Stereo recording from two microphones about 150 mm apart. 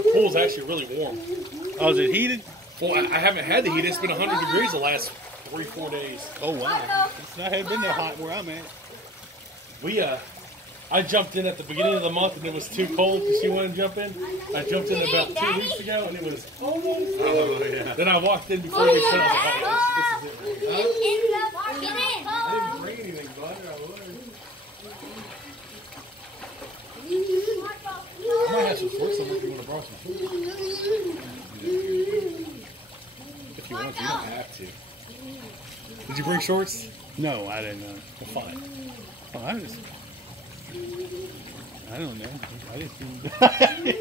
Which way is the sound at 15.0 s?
5° left (ahead or behind).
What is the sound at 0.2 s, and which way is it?
Speech, 75° right (ahead or behind).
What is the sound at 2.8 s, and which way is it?
Speech, 90° right.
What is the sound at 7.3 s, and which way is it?
Speech, 25° right (ahead or behind).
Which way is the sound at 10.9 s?
65° right (ahead or behind).